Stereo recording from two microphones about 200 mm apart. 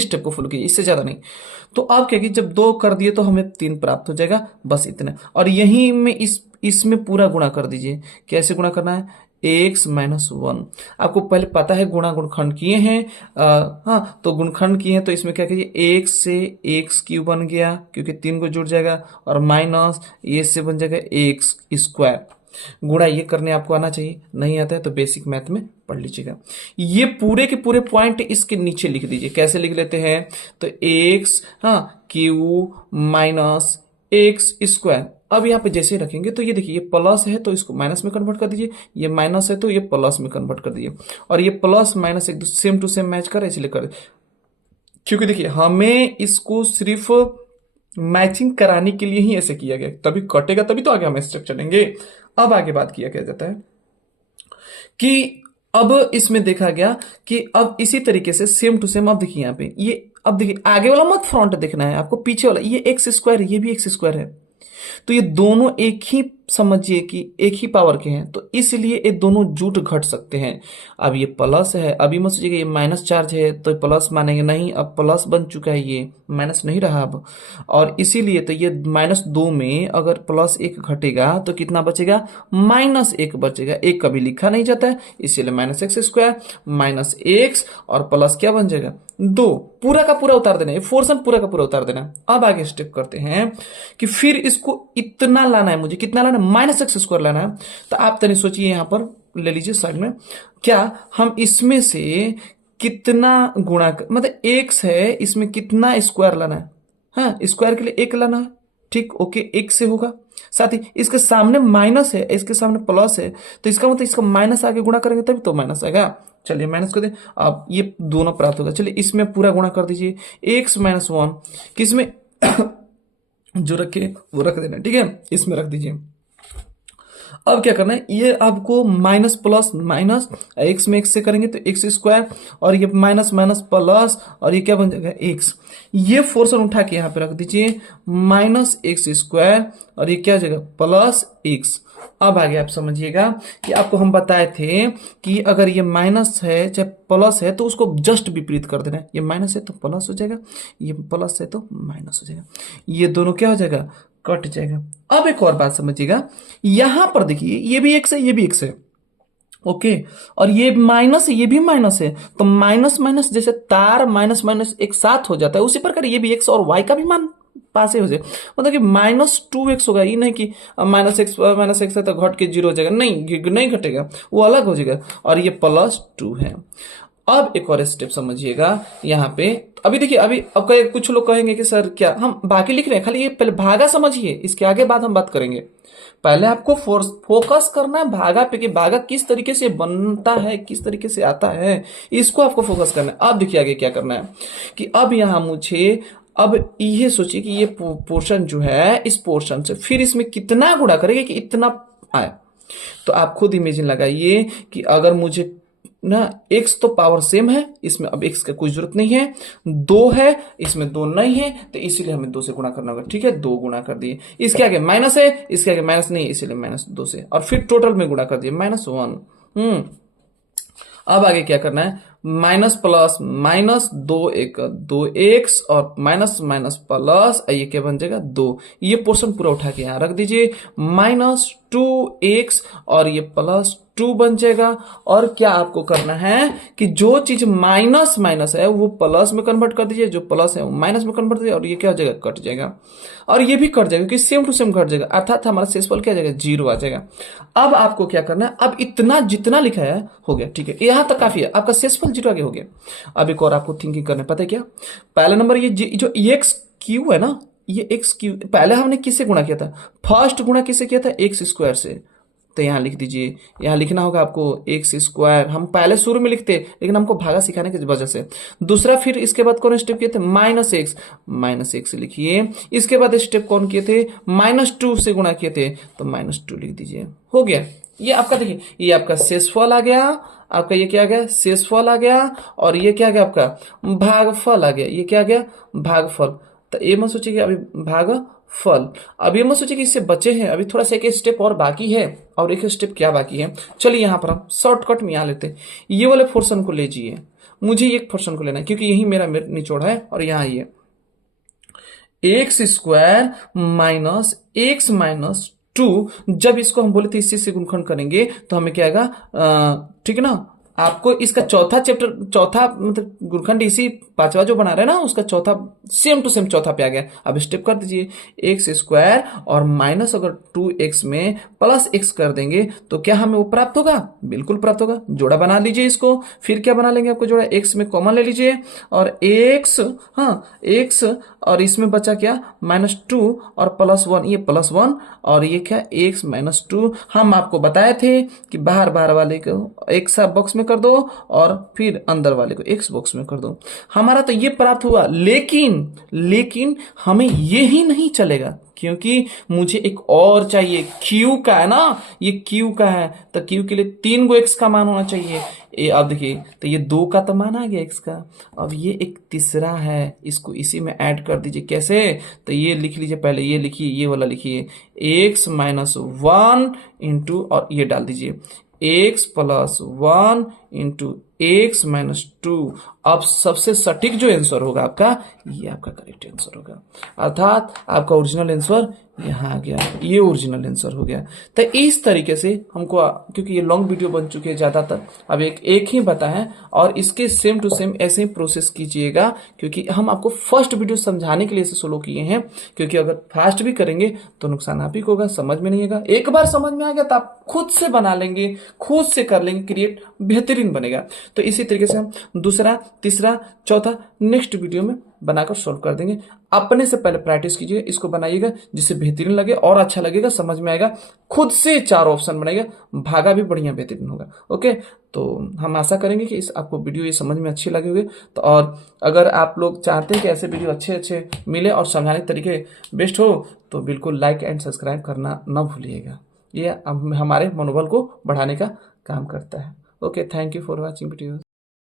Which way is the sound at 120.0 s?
40° right (ahead or behind).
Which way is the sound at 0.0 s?
35° right (ahead or behind).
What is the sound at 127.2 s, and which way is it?
Speech, 40° right (ahead or behind).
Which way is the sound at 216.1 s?
40° right (ahead or behind).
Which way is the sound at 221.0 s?
40° right (ahead or behind).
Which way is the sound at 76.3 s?
40° right (ahead or behind).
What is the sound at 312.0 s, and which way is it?
Speech, 35° right (ahead or behind).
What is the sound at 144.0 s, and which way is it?
Speech, 45° right (ahead or behind).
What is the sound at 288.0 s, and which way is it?
Speech, 40° right (ahead or behind).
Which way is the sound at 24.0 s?
35° right (ahead or behind).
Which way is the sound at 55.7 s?
40° right (ahead or behind).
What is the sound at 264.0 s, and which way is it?
Speech, 35° right (ahead or behind).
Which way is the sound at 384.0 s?
25° right (ahead or behind).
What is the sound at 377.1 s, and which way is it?
Speech, 30° right (ahead or behind).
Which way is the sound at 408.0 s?
25° right (ahead or behind).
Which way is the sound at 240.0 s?
40° right (ahead or behind).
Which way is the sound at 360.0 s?
35° right (ahead or behind).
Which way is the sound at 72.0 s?
35° right (ahead or behind).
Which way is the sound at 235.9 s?
40° right (ahead or behind).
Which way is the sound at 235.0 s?
20° right (ahead or behind).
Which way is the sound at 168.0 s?
40° right (ahead or behind).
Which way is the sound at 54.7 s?
40° right (ahead or behind).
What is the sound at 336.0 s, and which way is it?
Speech, 45° right (ahead or behind).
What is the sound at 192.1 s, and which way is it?
Speech, 35° right (ahead or behind).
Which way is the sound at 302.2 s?
45° right (ahead or behind).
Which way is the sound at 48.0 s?
40° right (ahead or behind).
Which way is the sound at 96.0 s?
35° right (ahead or behind).